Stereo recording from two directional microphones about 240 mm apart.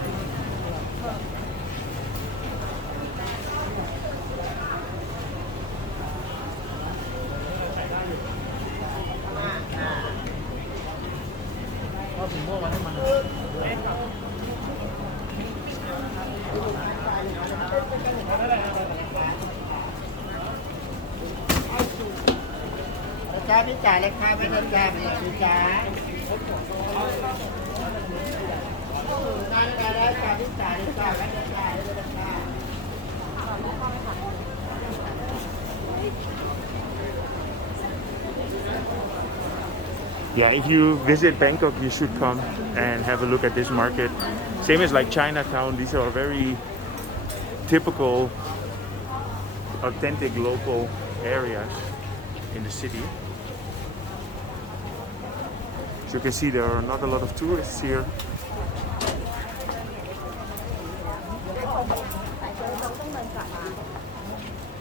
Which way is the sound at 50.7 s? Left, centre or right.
Right.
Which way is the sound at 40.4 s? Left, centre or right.
Right.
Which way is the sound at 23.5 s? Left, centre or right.
Left.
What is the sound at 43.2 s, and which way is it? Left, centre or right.
Speech, centre.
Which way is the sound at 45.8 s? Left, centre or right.
Centre.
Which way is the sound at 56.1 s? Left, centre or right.
Centre.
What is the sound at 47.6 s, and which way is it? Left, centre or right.
Speech, centre.